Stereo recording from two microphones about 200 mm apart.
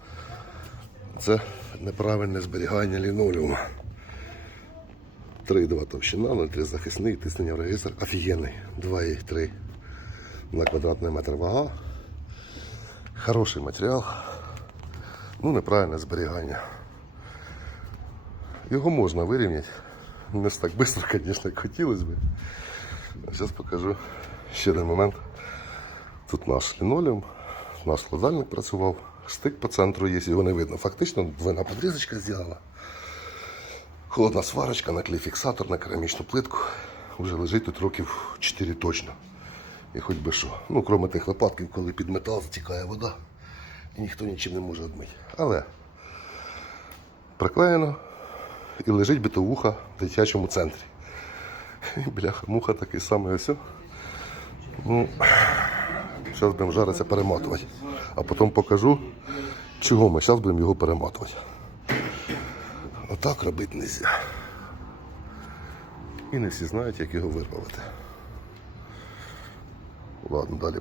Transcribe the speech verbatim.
Це неправильне зберігання лінолеуму. три два товщина, нуль три захисний, тиснення в регістр офігенний. два і три на квадратний метр вага. Хороший матеріал. Ну, неправильне зберігання. Його можна вирівняти. Не так швидко, звісно, як хотілося б. Зараз покажу ще один момент. Тут наш лінолеум, наш складальник працював. Стик по центру є, його не видно. Фактично двойна подрізочка зробила. Холодна сварочка, на клей-фіксатор, на керамічну плитку. Вже лежить тут років чотири точно. І хоч би що. Ну, крім тих випадків, коли під метал затікає вода і ніхто нічим не може відмити. Але приклеєно і лежить битовуха в дитячому центрі. І бляха-муха такий самий ось. Ну, зараз будемо жаритися перематувати. А потім покажу, чого ми зараз будемо його перематувати. Отак робити не можна. І не всі знають, як його вирвати. Ладно, далі.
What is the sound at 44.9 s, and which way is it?
Speech, 20° left (ahead or behind).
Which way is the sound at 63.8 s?
15° left (ahead or behind).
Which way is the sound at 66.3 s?
20° left (ahead or behind).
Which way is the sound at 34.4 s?
30° left (ahead or behind).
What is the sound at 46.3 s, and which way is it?
Snort, 35° left (ahead or behind).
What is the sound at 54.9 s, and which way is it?
Speech, 20° left (ahead or behind).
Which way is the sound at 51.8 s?
20° left (ahead or behind).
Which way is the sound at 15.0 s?
20° left (ahead or behind).